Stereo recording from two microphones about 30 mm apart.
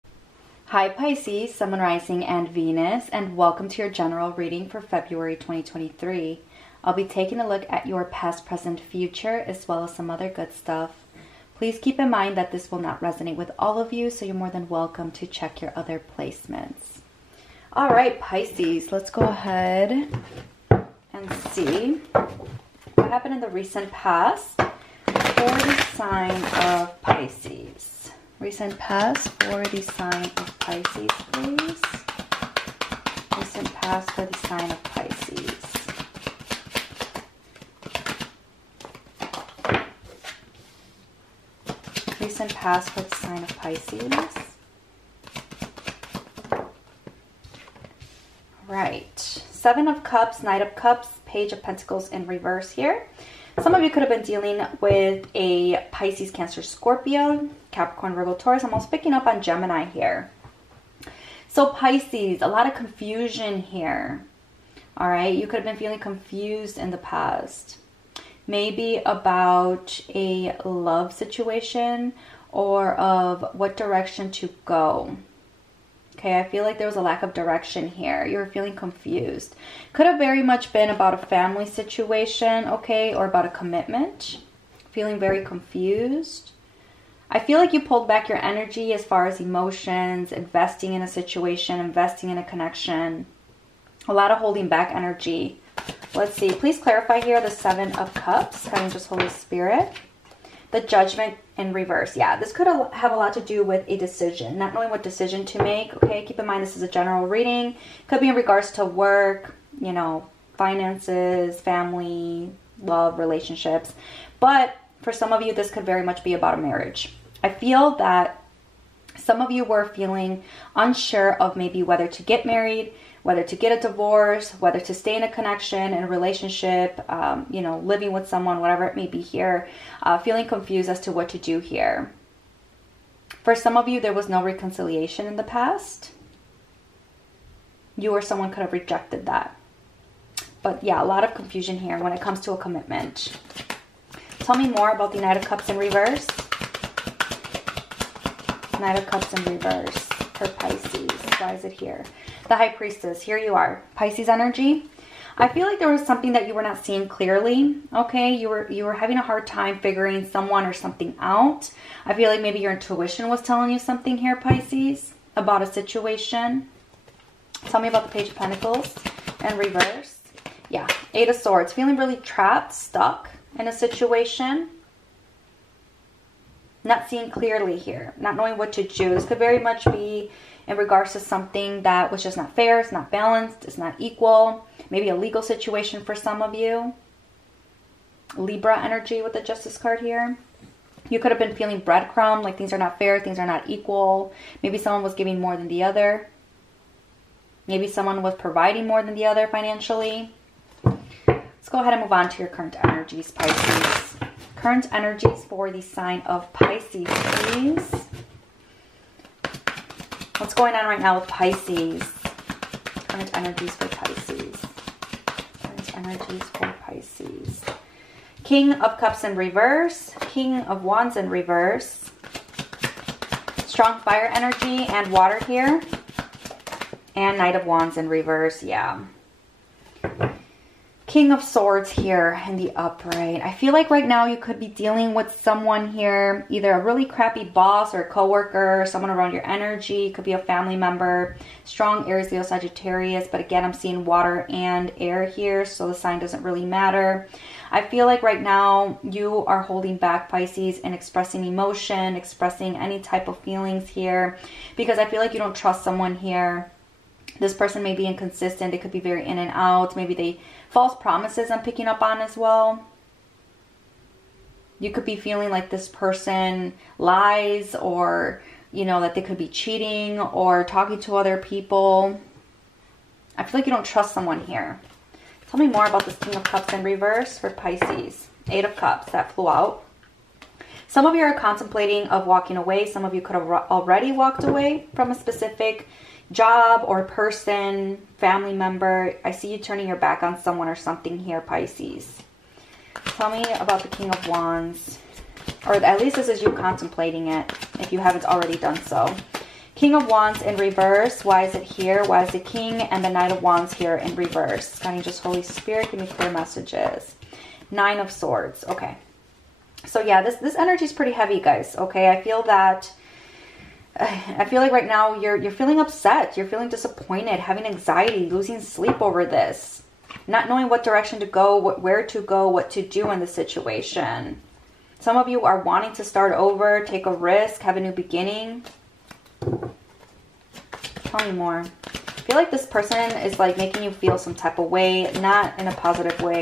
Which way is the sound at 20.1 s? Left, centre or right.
Centre.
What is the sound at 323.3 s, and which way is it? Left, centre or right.
Speech, centre.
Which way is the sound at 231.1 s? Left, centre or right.
Centre.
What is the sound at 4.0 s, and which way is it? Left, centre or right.
A woman's voice, centre.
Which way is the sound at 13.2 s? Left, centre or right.
Left.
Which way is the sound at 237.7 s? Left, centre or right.
Centre.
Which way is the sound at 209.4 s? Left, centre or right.
Centre.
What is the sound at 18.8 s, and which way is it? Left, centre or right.
Speech, left.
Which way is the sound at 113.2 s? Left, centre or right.
Left.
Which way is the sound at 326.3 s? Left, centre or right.
Centre.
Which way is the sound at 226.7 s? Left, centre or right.
Centre.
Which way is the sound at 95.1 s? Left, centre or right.
Centre.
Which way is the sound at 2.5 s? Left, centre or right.
Left.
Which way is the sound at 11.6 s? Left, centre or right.
Left.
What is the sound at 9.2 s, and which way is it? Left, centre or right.
Speech, centre.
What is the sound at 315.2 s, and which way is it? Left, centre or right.
Speech, centre.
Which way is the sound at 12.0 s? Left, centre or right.
Centre.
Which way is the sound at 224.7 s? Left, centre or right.
Centre.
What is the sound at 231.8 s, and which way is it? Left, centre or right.
Speech, centre.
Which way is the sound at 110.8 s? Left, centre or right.
Centre.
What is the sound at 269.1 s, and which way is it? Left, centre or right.
Speech, centre.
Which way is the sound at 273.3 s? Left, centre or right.
Left.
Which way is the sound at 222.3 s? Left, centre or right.
Centre.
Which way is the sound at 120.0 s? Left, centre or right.
Centre.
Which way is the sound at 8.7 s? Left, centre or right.
Left.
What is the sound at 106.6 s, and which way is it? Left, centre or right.
A woman's voice, centre.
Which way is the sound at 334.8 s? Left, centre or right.
Centre.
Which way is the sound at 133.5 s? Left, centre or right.
Centre.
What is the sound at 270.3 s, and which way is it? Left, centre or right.
Speech, left.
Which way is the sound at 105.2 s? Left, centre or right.
Centre.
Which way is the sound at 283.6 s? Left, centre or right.
Centre.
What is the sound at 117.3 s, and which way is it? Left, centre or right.
Speech, left.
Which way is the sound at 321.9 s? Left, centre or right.
Centre.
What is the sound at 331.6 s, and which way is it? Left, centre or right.
Speech, centre.